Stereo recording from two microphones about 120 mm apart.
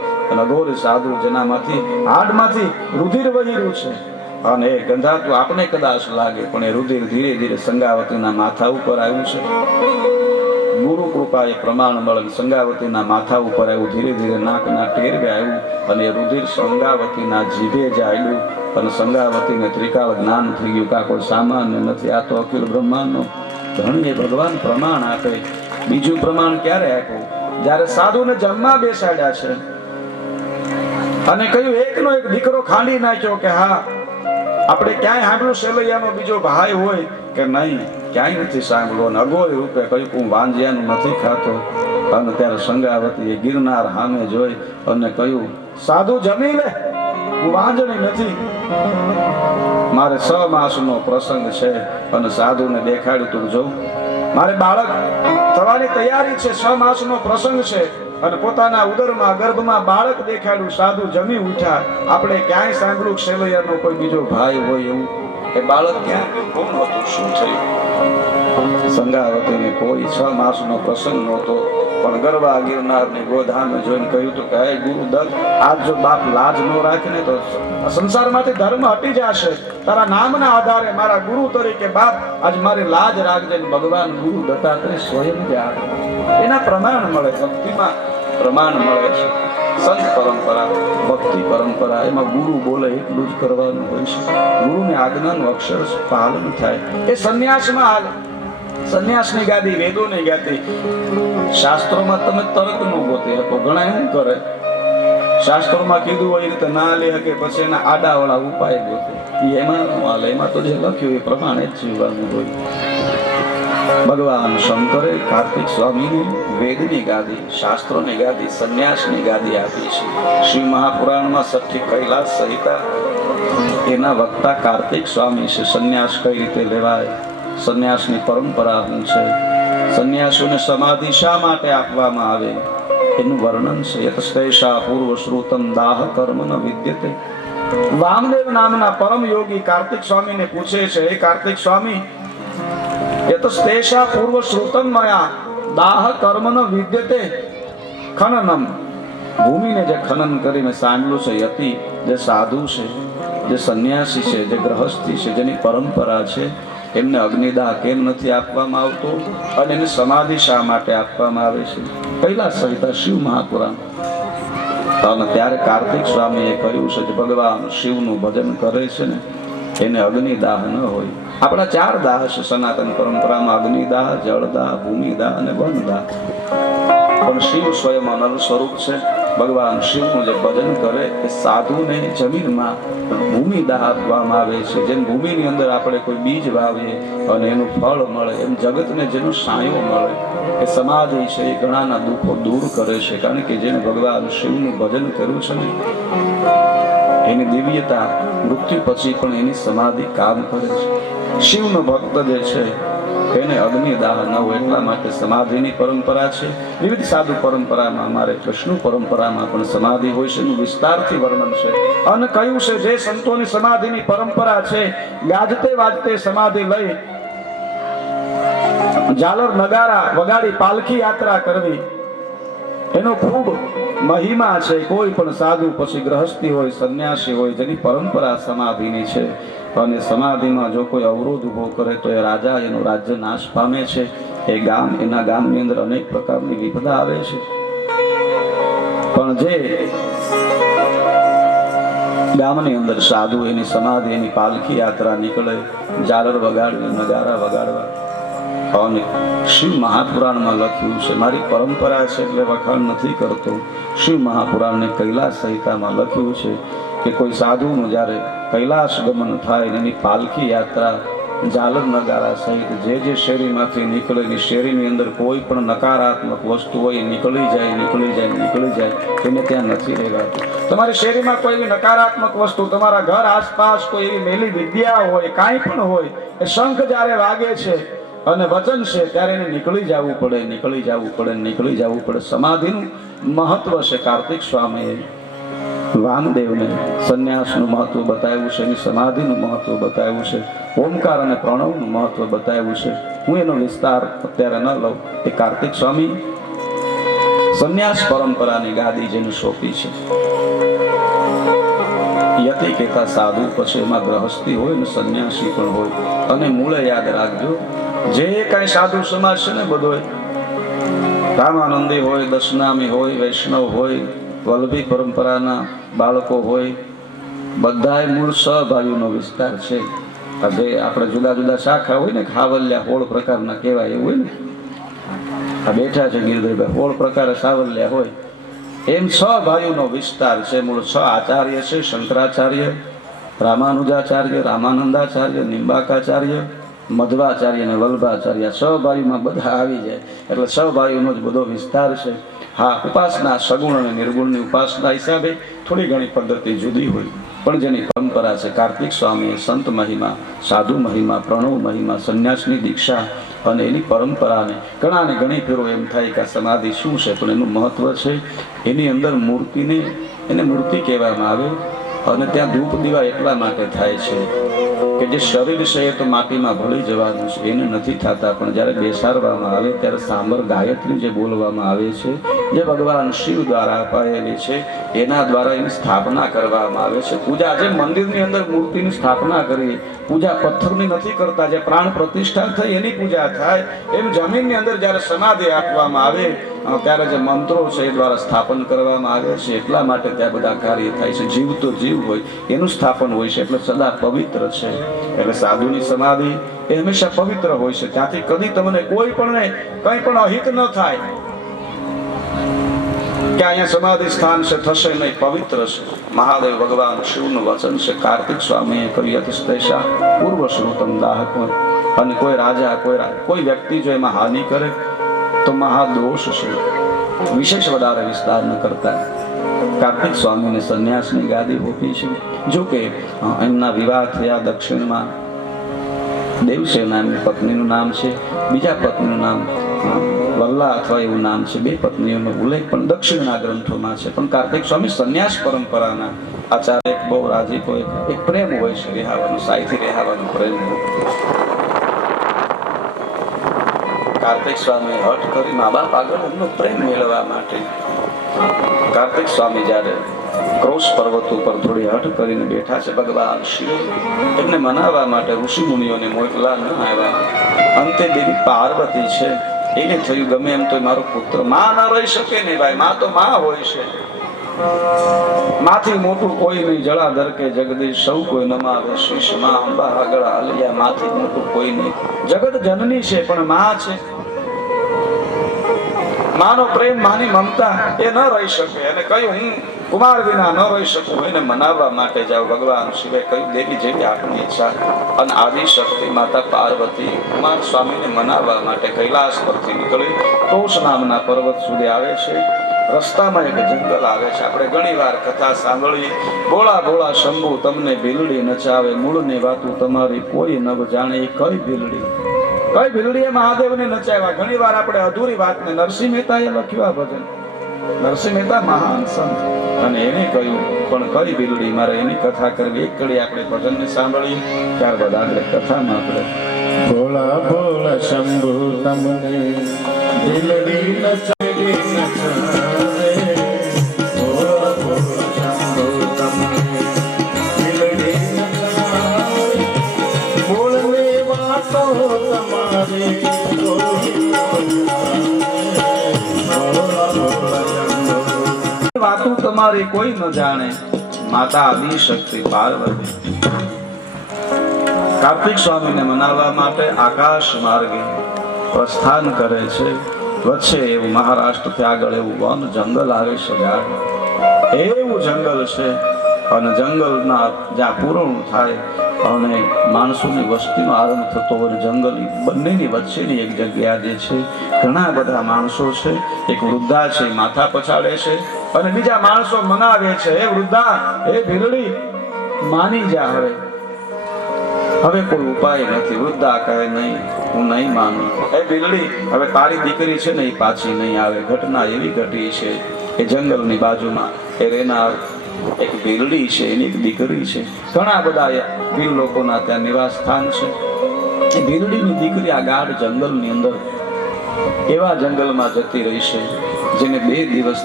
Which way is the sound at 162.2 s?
40° left (ahead or behind).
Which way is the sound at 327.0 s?
35° left (ahead or behind).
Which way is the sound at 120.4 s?
40° left (ahead or behind).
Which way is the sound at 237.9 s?
40° left (ahead or behind).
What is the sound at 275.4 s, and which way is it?
A man's voice, 40° left (ahead or behind).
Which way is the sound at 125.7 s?
35° left (ahead or behind).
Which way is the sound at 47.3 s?
40° left (ahead or behind).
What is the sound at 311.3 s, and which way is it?
A man's voice, 35° left (ahead or behind).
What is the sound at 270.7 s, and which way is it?
A man's voice, 35° left (ahead or behind).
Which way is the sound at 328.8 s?
35° left (ahead or behind).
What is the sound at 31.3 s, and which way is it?
Speech, 40° left (ahead or behind).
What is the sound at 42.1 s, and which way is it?
Speech, 35° left (ahead or behind).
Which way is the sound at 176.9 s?
40° left (ahead or behind).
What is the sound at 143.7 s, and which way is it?
Speech, 40° left (ahead or behind).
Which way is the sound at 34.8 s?
40° left (ahead or behind).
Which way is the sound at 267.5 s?
40° left (ahead or behind).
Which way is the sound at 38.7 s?
40° left (ahead or behind).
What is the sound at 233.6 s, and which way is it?
Speech, 35° left (ahead or behind).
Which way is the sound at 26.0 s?
35° left (ahead or behind).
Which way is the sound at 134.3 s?
40° left (ahead or behind).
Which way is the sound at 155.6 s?
40° left (ahead or behind).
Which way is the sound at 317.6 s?
40° left (ahead or behind).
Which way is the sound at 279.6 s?
35° left (ahead or behind).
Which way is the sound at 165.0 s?
40° left (ahead or behind).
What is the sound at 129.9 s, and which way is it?
A man's voice, 40° left (ahead or behind).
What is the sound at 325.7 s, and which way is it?
A man's voice, 35° left (ahead or behind).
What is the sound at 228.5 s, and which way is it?
Speech, 35° left (ahead or behind).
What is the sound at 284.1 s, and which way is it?
A man's voice, 35° left (ahead or behind).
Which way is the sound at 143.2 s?
35° left (ahead or behind).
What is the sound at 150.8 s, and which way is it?
Speech, 40° left (ahead or behind).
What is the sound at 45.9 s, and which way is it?
Speech, 35° left (ahead or behind).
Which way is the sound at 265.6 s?
40° left (ahead or behind).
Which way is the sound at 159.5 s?
45° left (ahead or behind).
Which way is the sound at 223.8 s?
35° left (ahead or behind).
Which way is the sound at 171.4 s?
40° left (ahead or behind).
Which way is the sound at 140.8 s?
40° left (ahead or behind).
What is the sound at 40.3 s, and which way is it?
Speech, 40° left (ahead or behind).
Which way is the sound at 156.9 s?
40° left (ahead or behind).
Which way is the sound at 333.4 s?
40° left (ahead or behind).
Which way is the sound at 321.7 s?
40° left (ahead or behind).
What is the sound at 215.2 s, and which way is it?
Speech, 40° left (ahead or behind).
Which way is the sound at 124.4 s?
40° left (ahead or behind).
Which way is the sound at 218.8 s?
40° left (ahead or behind).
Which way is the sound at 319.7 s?
35° left (ahead or behind).